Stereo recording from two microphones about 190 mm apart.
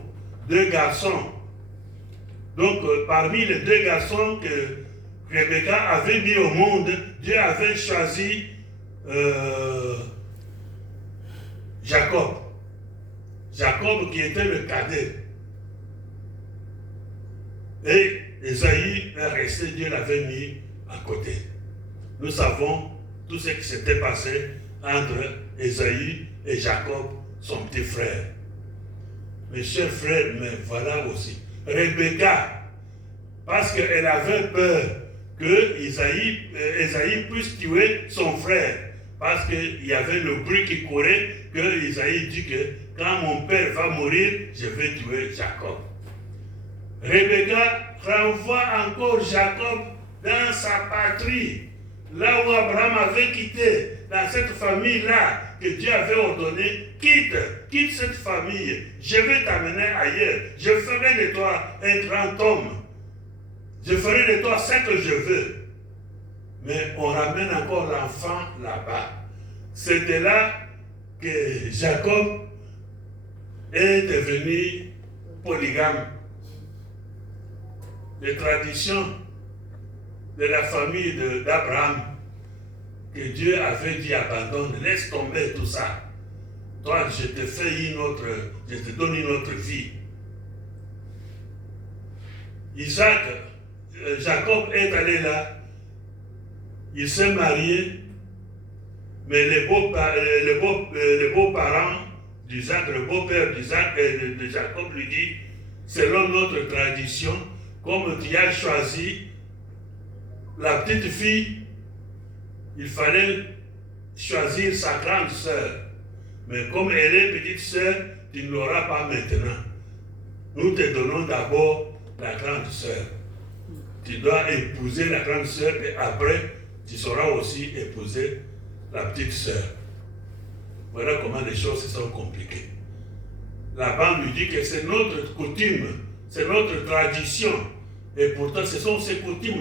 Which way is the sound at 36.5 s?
45° right (ahead or behind).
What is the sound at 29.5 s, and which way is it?
A man's voice, 45° right (ahead or behind).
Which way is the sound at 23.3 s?
45° right (ahead or behind).